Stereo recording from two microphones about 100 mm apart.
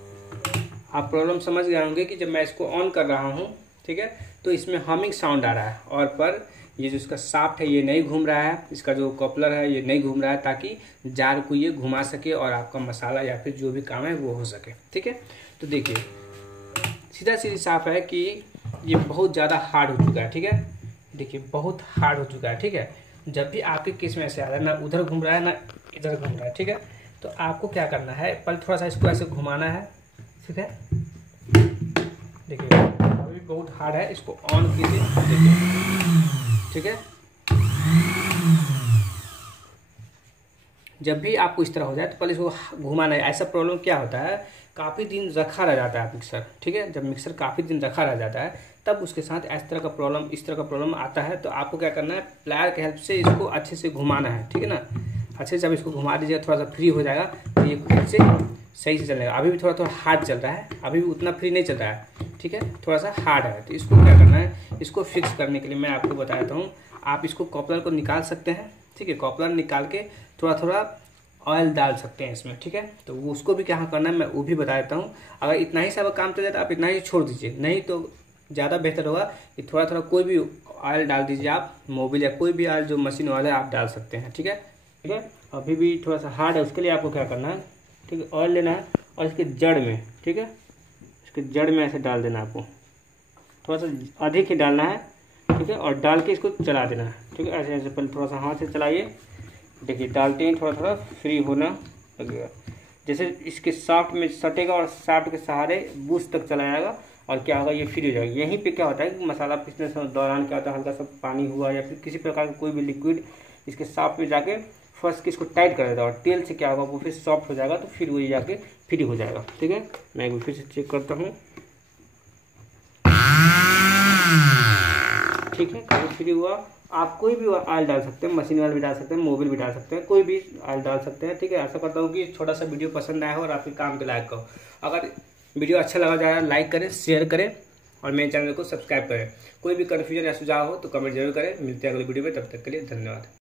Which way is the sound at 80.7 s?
45° left (ahead or behind).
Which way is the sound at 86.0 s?
20° left (ahead or behind).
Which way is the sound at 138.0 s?
20° left (ahead or behind).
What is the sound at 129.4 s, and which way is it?
Speech, 25° left (ahead or behind).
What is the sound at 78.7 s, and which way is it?
Speech, 35° left (ahead or behind).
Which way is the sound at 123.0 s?
15° right (ahead or behind).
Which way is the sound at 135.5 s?
10° left (ahead or behind).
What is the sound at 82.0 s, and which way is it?
Speech, 35° left (ahead or behind).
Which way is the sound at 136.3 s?
20° left (ahead or behind).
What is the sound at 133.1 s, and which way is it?
Speech, 20° left (ahead or behind).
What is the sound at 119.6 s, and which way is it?
Speech, 15° right (ahead or behind).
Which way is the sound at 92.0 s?
25° left (ahead or behind).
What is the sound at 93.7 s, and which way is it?
Speech, 25° left (ahead or behind).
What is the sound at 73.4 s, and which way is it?
Speech, 30° left (ahead or behind).